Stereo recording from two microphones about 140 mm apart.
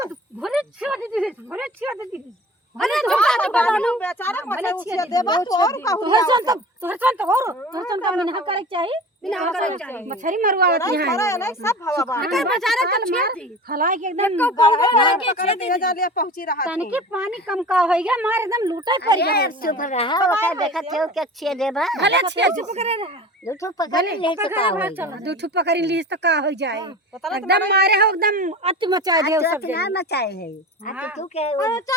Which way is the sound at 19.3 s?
90° left.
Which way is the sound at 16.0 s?
90° left.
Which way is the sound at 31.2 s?
50° left (ahead or behind).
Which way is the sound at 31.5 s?
25° left (ahead or behind).